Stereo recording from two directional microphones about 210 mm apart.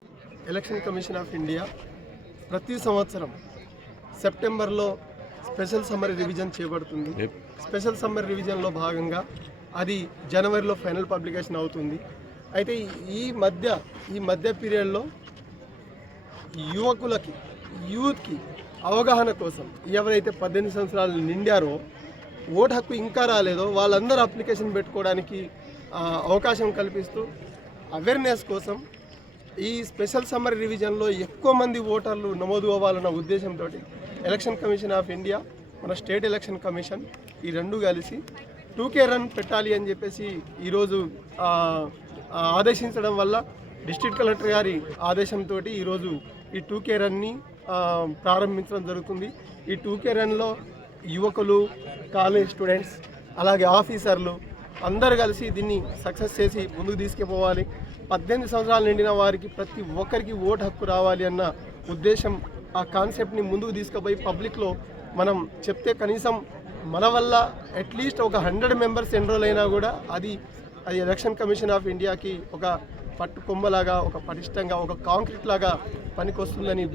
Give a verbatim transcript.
Election commission of India ప్రతి సంవత్సరం సెప్టెంబర్లో స్పెషల్ సమ్మరీ రివిజన్ చేయబడుతుంది. స్పెషల్ సమ్మరీ రివిజన్లో భాగంగా అది జనవరిలో ఫైనల్ పబ్లికేషన్ అవుతుంది. అయితే ఈ మధ్య ఈ మధ్య పీరియడ్లో యువకులకి యూత్కి అవగాహన కోసం ఎవరైతే పద్దెనిమిది సంవత్సరాలు నిండారో ఓటు హక్కు ఇంకా రాలేదో వాళ్ళందరూ అప్లికేషన్ పెట్టుకోవడానికి అవకాశం కల్పిస్తూ అవేర్నెస్ కోసం ఈ స్పెషల్ సమ్మరీ రివిజన్లో ఎక్కువ మంది ఓటర్లు నమోదు అవ్వాలన్న ఉద్దేశంతో ఎలక్షన్ కమిషన్ ఆఫ్ ఇండియా మన స్టేట్ ఎలక్షన్ కమిషన్ ఈ రెండు కలిసి టూ కే రన్ పెట్టాలి అని చెప్పేసి ఈరోజు ఆదేశించడం వల్ల డిస్ట్రిక్ట్ కలెక్టర్ గారి ఆదేశంతో ఈరోజు ఈ టూ కే రన్ని ప్రారంభించడం జరుగుతుంది. ఈ టూ కే రన్లో యువకులు, కాలేజ్ స్టూడెంట్స్, అలాగే ఆఫీసర్లు అందరు కలిసి దీన్ని సక్సెస్ చేసి ముందుకు తీసుకుపోవాలి. పద్దెనిమిది సంవత్సరాలు నిండిన వారికి ప్రతి ఒక్కరికి ఓటు హక్కు రావాలి అన్న ఉద్దేశం, ఆ కాన్సెప్ట్ని ముందుకు తీసుకుపోయి పబ్లిక్లో మనం చెప్తే కనీసం మన వల్ల అట్లీస్ట్ ఒక హండ్రెడ్ మెంబర్స్ ఎన్రోల్ అయినా కూడా అది అది ఎలక్షన్ కమిషన్ ఆఫ్ ఇండియాకి ఒక పట్టు కొమ్మలాగా, ఒక పటిష్టంగా, ఒక కాంక్రీట్ లాగా పనికొస్తుందని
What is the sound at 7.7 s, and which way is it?
Speech, centre (ahead or behind).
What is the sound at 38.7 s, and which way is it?
Speech, 5° left (ahead or behind).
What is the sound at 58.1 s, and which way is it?
A man's voice, 10° left (ahead or behind).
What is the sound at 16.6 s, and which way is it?
A man's voice, centre (ahead or behind).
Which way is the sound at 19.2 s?
5° left (ahead or behind).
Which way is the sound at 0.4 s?
5° right (ahead or behind).